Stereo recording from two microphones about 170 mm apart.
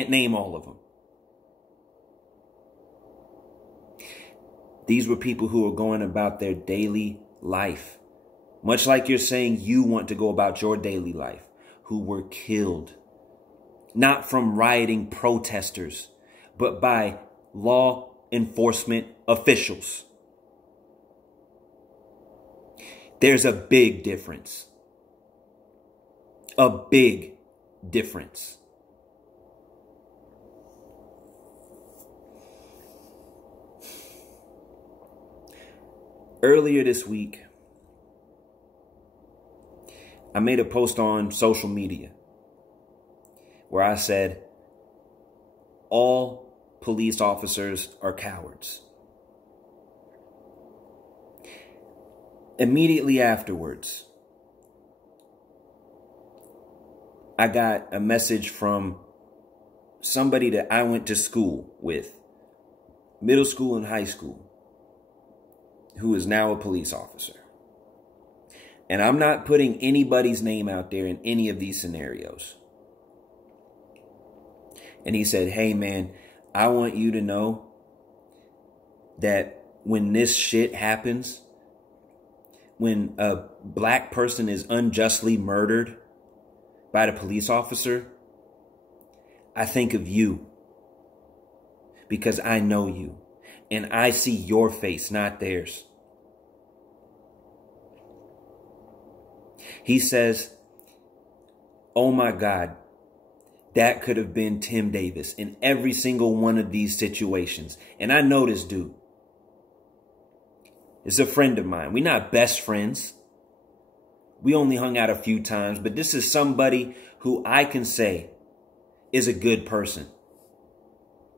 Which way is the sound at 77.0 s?
55° right (ahead or behind).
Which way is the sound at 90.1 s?
50° right (ahead or behind).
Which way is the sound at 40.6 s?
55° right (ahead or behind).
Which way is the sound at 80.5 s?
50° right (ahead or behind).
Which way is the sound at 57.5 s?
10° right (ahead or behind).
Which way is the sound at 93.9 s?
10° right (ahead or behind).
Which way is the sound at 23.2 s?
50° right (ahead or behind).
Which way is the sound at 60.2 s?
55° right (ahead or behind).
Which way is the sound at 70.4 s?
50° right (ahead or behind).